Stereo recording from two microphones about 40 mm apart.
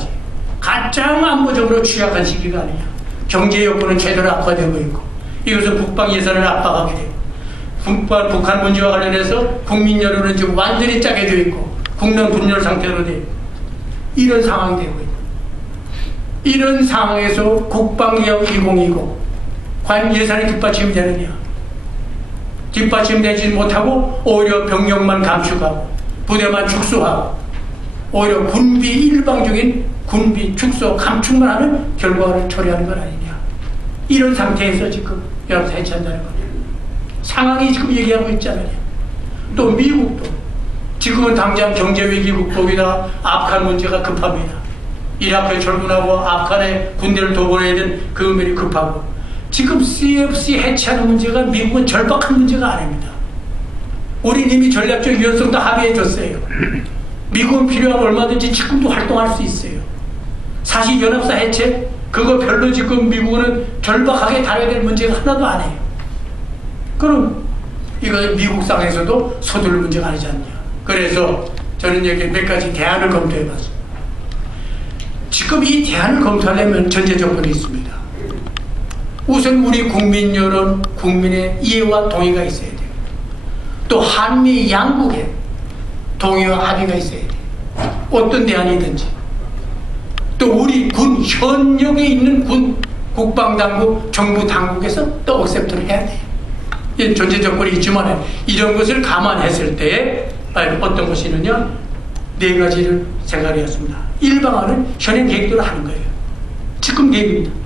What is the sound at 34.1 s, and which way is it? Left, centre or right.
A man's voice, right.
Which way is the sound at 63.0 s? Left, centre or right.
Right.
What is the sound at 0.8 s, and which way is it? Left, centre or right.
A man's voice, right.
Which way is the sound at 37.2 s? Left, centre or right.
Right.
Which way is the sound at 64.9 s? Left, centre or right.
Right.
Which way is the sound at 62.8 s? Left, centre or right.
Right.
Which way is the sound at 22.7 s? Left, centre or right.
Right.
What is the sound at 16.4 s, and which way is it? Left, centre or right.
A man's voice, right.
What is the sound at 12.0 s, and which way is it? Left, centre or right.
A man's voice, right.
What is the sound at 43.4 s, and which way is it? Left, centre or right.
A woman's voice, right.